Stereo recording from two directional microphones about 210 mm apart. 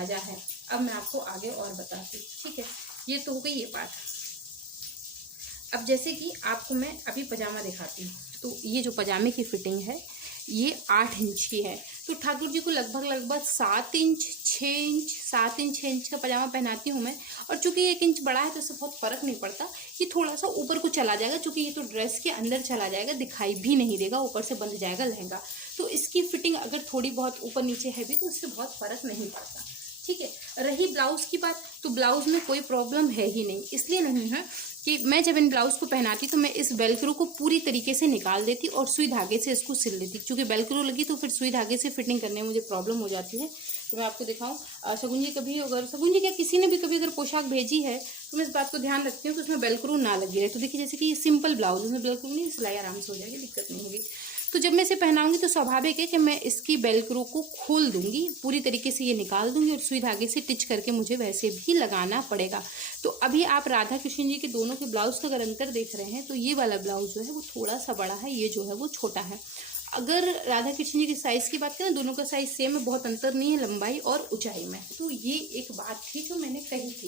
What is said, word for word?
ताज़ा है। अब मैं आपको आगे और बताती हूँ, ठीक है। ये तो हो गई ये बात। अब जैसे कि आपको मैं अभी पजामा दिखाती हूँ, तो ये जो पजामे की फिटिंग है ये आठ इंच की है। तो ठाकुर जी को लगभग लगभग सात इंच छः इंच सात इंच छः इंच का पजामा पहनाती हूँ मैं। और चूँकि एक इंच बड़ा है तो इससे बहुत फ़र्क नहीं पड़ता, ये थोड़ा सा ऊपर को चला जाएगा, चूँकि ये तो ड्रेस के अंदर चला जाएगा, दिखाई भी नहीं देगा, ऊपर से बंध जाएगा लहंगा। तो इसकी फिटिंग अगर थोड़ी बहुत ऊपर नीचे है भी तो इससे बहुत फ़र्क नहीं पड़ता, ठीक है। रही ब्लाउज़ की बात, तो ब्लाउज़ में कोई प्रॉब्लम है ही नहीं। इसलिए नहीं है कि मैं जब इन ब्लाउज़ को पहनाती तो मैं इस वेलक्रो को पूरी तरीके से निकाल देती और सुई धागे से इसको सिल देती। क्योंकि वेलक्रो लगी तो फिर सुई धागे से फिटिंग करने में मुझे प्रॉब्लम हो जाती है। तो मैं आपको दिखाऊं, शगुन जी कभी अगर शगुन जी क्या किसी ने भी कभी अगर पोशाक भेजी है तो मैं इस बात को ध्यान रखती हूँ कि उसमें वेलक्रो ना लगी रहे। तो देखिए जैसे कि ये सिंपल ब्लाउज, उसमें वेलक्रो नहीं, सिलाई आराम से हो जाएगी, दिक्कत नहीं होगी। तो जब मैं इसे पहनाऊंगी तो स्वाभाविक है कि मैं इसकी वेलक्रो को खोल दूंगी, पूरी तरीके से ये निकाल दूंगी और सुई धागे से टिच करके मुझे वैसे भी लगाना पड़ेगा। तो अभी आप राधा कृष्ण जी के दोनों के ब्लाउज़ का अगर अंतर देख रहे हैं तो ये वाला ब्लाउज़ जो है वो थोड़ा सा बड़ा है, ये जो है वो छोटा है। अगर राधा कृष्ण जी की साइज़ की बात करें, दोनों का साइज़ सेम है, बहुत अंतर नहीं है लंबाई और ऊंचाई में। तो ये एक बात थी जो मैंने कही थी।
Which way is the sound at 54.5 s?
40° right (ahead or behind).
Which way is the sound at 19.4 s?
45° right (ahead or behind).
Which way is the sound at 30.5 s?
55° right (ahead or behind).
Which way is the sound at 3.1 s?
50° right (ahead or behind).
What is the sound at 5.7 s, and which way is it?
Speech, 55° right (ahead or behind).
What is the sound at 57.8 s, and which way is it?
Speech, 40° right (ahead or behind).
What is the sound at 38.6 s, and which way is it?
Speech, 35° right (ahead or behind).